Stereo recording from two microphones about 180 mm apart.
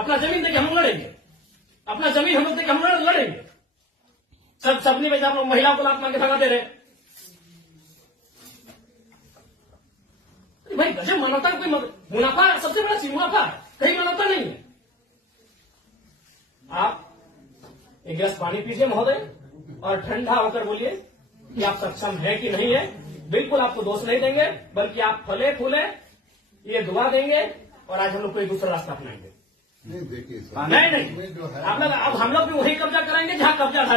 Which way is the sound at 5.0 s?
20° left (ahead or behind).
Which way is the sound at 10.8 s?
25° left (ahead or behind).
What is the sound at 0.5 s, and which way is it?
A man's voice, 25° left (ahead or behind).